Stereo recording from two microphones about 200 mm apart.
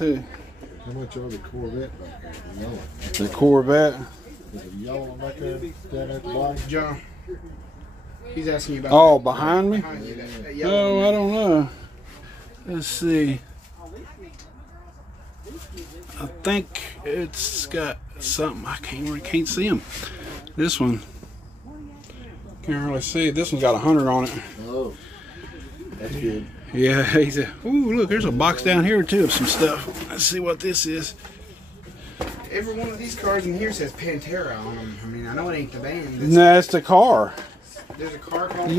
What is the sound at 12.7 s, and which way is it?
Speech, 10° right (ahead or behind).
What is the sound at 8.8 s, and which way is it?
Speech, 10° right (ahead or behind).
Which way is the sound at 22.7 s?
5° right (ahead or behind).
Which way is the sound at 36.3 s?
15° right (ahead or behind).